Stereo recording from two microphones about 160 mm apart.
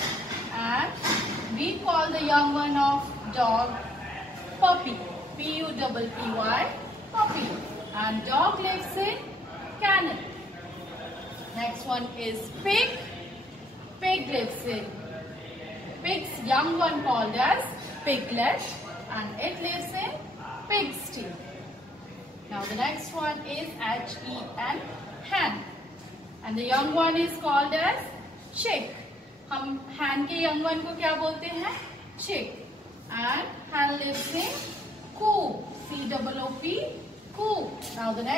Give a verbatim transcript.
And we call the young one of dog puppy. P U P P Y, puppy. And dog lives in kennel. Next one is pig. Pig lives in. Pig's young one called as piglet, and it lives in pigsty. Now the next one is H E N, hen. And the young one is called as chick. हम hen के young one को क्या बोलते हैं? Chick. And hen lives in coop. C O O P, coop. Now the next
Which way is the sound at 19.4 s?
15° right (ahead or behind).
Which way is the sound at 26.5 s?
5° right (ahead or behind).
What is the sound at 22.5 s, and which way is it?
A woman's voice, centre (ahead or behind).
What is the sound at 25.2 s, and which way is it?
Speech, centre (ahead or behind).